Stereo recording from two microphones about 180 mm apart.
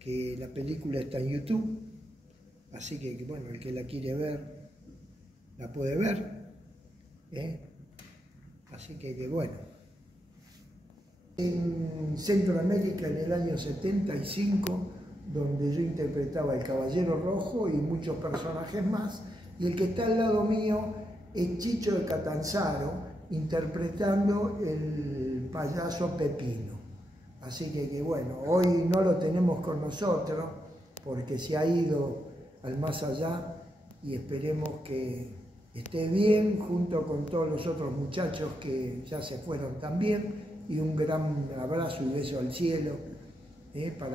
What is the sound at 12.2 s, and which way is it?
A man's voice, 20° right (ahead or behind).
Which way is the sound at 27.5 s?
20° right (ahead or behind).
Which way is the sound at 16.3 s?
25° right (ahead or behind).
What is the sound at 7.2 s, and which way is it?
A man's voice, 25° right (ahead or behind).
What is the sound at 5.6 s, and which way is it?
Speech, 40° right (ahead or behind).